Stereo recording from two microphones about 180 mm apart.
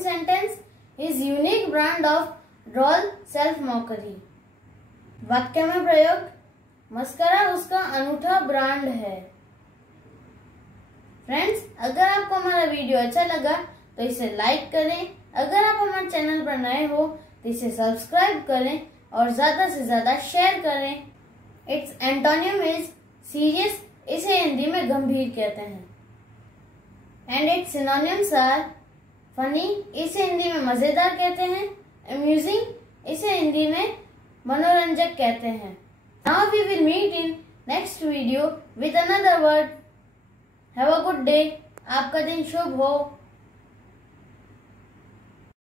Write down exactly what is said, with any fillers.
sentence is unique brand of droll self-mockery. वाक्य में प्रयोग, मस्करा उसका अनूठा ब्रांड है। फ्रेंड्स, अगर आपको हमारा वीडियो अच्छा लगा तो इसे लाइक करें। अगर आप हमारे चैनल पर नए हो तो इसे सब्सक्राइब करें और ज्यादा से ज्यादा शेयर करें। इट्स एंटोनियम इज सीरियस, इसे हिंदी में गंभीर कहते हैं। And it's synonyms are funny, इसे हिंदी में मजेदार कहते हैं। अम्यूजिंग, इसे हिंदी में मनोरंजक कहते हैं। Now we will meet in next video with another word. Have a good day. आपका दिन शुभ हो।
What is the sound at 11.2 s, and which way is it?
A child's voice, 10° left (ahead or behind).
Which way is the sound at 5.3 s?
15° left (ahead or behind).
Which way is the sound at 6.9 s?
15° left (ahead or behind).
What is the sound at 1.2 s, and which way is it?
A child's voice, 15° left (ahead or behind).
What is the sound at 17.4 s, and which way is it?
A child's voice, 15° left (ahead or behind).